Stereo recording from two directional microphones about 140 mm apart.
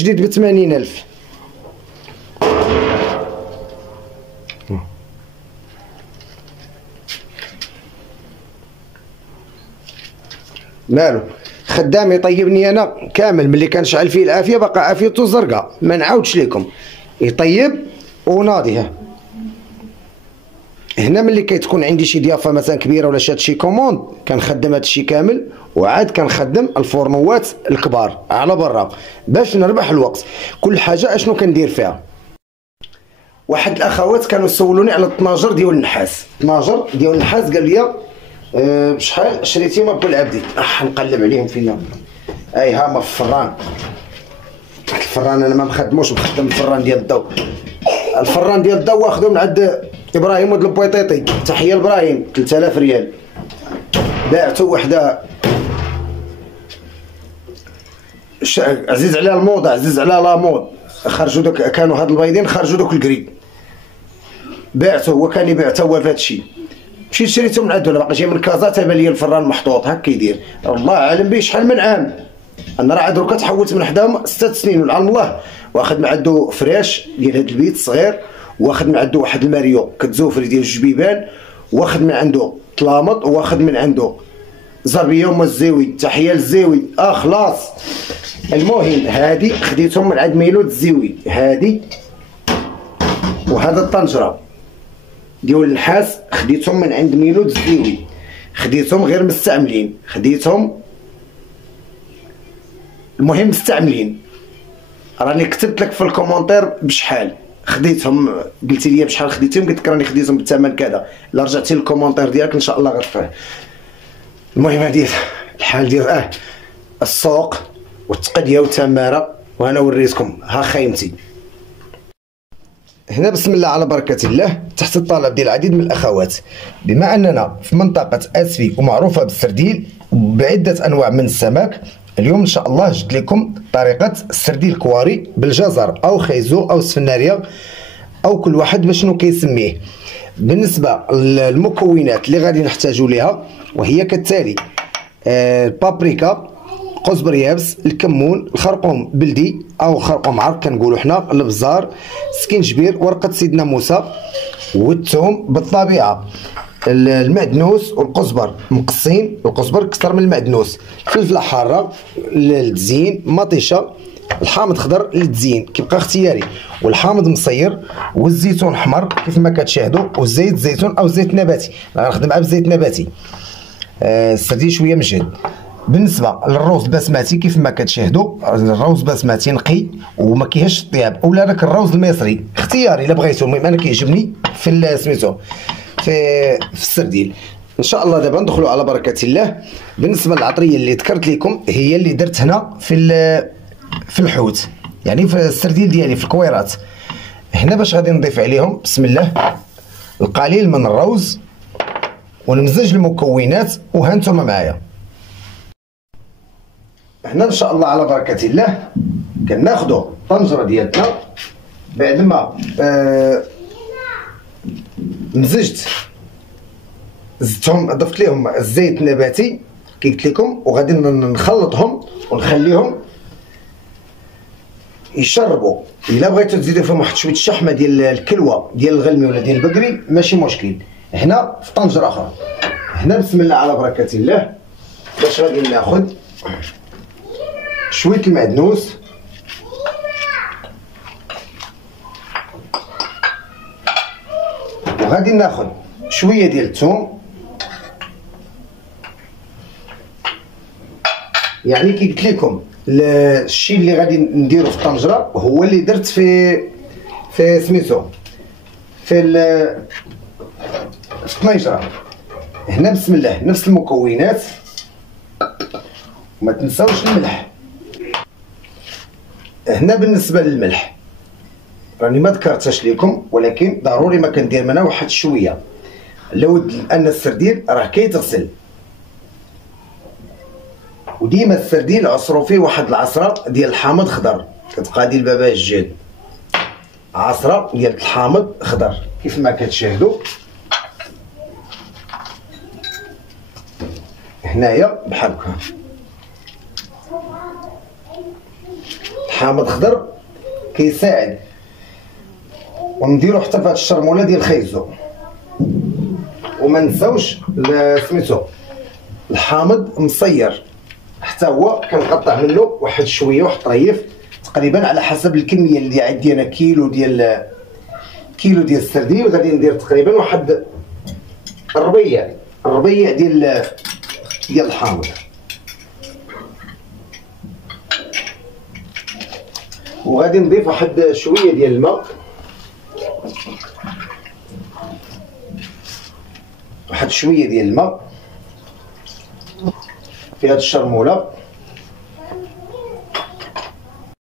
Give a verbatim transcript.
جديد بثمانين ألف. مالو خدام يطيبني انا كامل ملي كنشعل فيه العافيه باقا عافيته زرقاء، ما نعاودش لكم يطيب وناضيها. هنا ملي كتكون عندي شي ضيافه مثلا كبيره ولا شاد شي كوموند كنخدم هذا الشيء كامل، وعاد كنخدم الفورنوات الكبار على برا باش نربح الوقت. كل حاجه اشنو كندير فيها. واحد الاخوات كانوا يسولوني على اثناش ديال النحاس، اثناش ديال النحاس قال لي أه بشحال شريتي ما بالعبدي؟ اح نقلب عليهم فيا. اي ها ما في الفران، الفران انا ما مخدموش، مخدم الفران ديال الضو. الفران ديال الضو واخذو من عند ابراهيم ولد البويطيطي، تحيه لابراهيم، ثلاثة آلاف ريال باعته وحده. عزيز على الموضه، عزيز على لا مود، خرجوا دوك كانوا هاد البيضين خرجوا دوك الكري، بعته هو كان يبيع تا هو فهاد الشيء. مشيت شريته من عنده، باقي جاي من كازا تابع لي الفران محطوط هكا يدير، الله اعلم به شحال من عام. انا راه عاد دركا تحولت من حداهم ستة سنين ولعلم الله، واخد من عنده فريش ديال هاد البيت صغير، واخد من عنده واحد الماريو كتزوفري ديال الجبيبان، واخد من عنده طلامط، واخد من عنده زربيه وما الزاوي، تحيه للزاوي. اه خلاص. المهم هادي خديتهم من عند ميلود الزيوي، هادي وهذا الطنجره ديال النحاس خديتهم من عند ميلود الزيوي، خديتهم غير مستعملين، خديتهم المهم مستعملين. راني كتبت لك في الكومونتير بشحال خديتهم، قلتي لي بشحال خديتهم، قلت لك راني خديتهم بالثمن كذا. الا رجعتي للكومونتير ديالك ان شاء الله غتفهم. المهم هادي الحال ديال اه السوق والتقديه والتماره، وانا وريتكم ها خيمتي. هنا بسم الله على بركه الله تحت الطلب ديال العديد من الاخوات، بما اننا في منطقه اسفي ومعروفه بالسرديل بعده انواع من السمك، اليوم ان شاء الله جبت لكم طريقه السرديل الكواري بالجزر او خيزو او سفناريه او كل واحد بشنو كيسميه. بالنسبه للمكونات اللي غادي نحتاجوا ليها وهي كالتالي: البابريكا، قزبر يابس، الكمون، الخرقوم بلدي او خرقوم عرق كنقولوا حنا، البزار، سكينجبير، ورقه سيدنا موسى، والثوم بالطبيعه، المعدنوس والقزبر مقصين، القزبر كثر من المعدنوس، الفلفله حاره للتزيين، مطيشه، الحامض خضر للتزيين كيبقى اختياري، والحامض مصير، والزيتون حمر كيف ما كتشاهدوا، والزيت زيتون او زيت نباتي، انا غنخدم مع بزيت نباتي. سردي شويه من الجهد. بالنسبه للروز البسمتي كيف ما كتشاهدوا الروز البسمتي نقي وما كيهش الطياب، اولا داك الروز المصري اختياري الا بغيتو. المهم انا كيعجبني في سميتو في في السرديل. ان شاء الله دابا ندخلوا على بركه الله. بالنسبه للعطريه اللي ذكرت لكم هي اللي درت هنا في في الحوت، يعني في السرديل ديالي في الكويرات هنا، باش غادي نضيف عليهم بسم الله القليل من الروز ونمزج المكونات. وها نتوما معايا هنا ان شاء الله على بركه الله كناخذوا الطنجره ديالنا بعد ما آه مزجت زدتهم ضفت لهم الزيت النباتي كي قلت لكم، وغادي نخلطهم ونخليهم يشربوا. الا بغيتو تزيدوا فيهم واحد شويه الشحمه ديال الكلوه ديال الغلمي ولا ديال البقري ماشي مشكل. هنا في طنجره اخرى هنا بسم الله على بركه الله باش غادي ناخذ شويه المعدنوس وغادي ناخذ شويه ديال الثوم، يعني كي قلت لكم الشيء اللي غادي نديرو في الطنجره هو اللي درت في في سميتو في في الطنجره. هنا بسم الله نفس المكونات وما تنساوش الملح. هنا بالنسبه للملح راني ما ذكرتهاش لكم، ولكن ضروري ما كندير منها واحد شويه لود، لان السرديل راه كيتغسل، وديما السرديل عصروا فيه واحد العصره ديال الحامض خضر، كتقادي البابا الجاد عصره ديال الحامض خضر كيف ما كتشاهدوا هنايا بحال هكا. الحامض خضر كيساعد، ونديرو حتى في هاد الشرموله ديال الخيزو، وما نساوش سميتو الحامض مصير حتى هو كنقطع منه واحد شويه واحد طريف تقريبا على حسب الكميه اللي عندي انا. كيلو ديال كيلو ديال السرديل غادي ندير تقريبا واحد الربيع الربيع ديال ديال الحامض. وغادي نضيف واحد شويه ديال الماء، واحد شويه ديال الماء في هاد الشرموله.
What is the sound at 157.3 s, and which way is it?
A man's voice, 25° right (ahead or behind).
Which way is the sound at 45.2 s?
35° left (ahead or behind).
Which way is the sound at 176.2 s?
15° right (ahead or behind).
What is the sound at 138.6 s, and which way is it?
Speech, centre (ahead or behind).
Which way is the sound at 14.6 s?
20° right (ahead or behind).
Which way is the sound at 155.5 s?
10° right (ahead or behind).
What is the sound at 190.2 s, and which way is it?
Speech, 15° right (ahead or behind).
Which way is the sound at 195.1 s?
25° right (ahead or behind).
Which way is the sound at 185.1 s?
30° right (ahead or behind).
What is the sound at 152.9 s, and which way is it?
Speech, 5° right (ahead or behind).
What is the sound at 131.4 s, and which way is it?
Speech, 30° right (ahead or behind).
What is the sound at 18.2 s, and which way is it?
Speech, 15° right (ahead or behind).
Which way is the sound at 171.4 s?
25° right (ahead or behind).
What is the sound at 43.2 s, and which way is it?
Speech, 35° left (ahead or behind).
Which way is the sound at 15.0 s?
5° right (ahead or behind).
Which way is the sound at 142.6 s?
5° right (ahead or behind).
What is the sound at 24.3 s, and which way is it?
Speech, 35° right (ahead or behind).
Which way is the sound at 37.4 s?
15° left (ahead or behind).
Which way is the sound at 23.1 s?
10° right (ahead or behind).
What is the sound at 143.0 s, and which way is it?
A man's voice, 20° right (ahead or behind).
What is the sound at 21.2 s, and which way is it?
Speech, 15° right (ahead or behind).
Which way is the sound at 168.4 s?
5° right (ahead or behind).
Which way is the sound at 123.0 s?
20° right (ahead or behind).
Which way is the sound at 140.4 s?
25° right (ahead or behind).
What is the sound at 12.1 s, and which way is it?
Speech, 15° right (ahead or behind).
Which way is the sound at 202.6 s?
25° right (ahead or behind).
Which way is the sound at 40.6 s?
10° left (ahead or behind).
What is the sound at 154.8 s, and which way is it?
A man's voice, 25° right (ahead or behind).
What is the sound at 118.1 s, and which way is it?
Speech, 5° left (ahead or behind).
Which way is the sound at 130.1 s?
25° right (ahead or behind).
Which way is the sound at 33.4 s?
10° left (ahead or behind).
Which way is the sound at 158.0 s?
5° right (ahead or behind).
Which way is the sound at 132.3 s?
5° right (ahead or behind).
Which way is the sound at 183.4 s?
15° right (ahead or behind).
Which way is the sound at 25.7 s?
5° right (ahead or behind).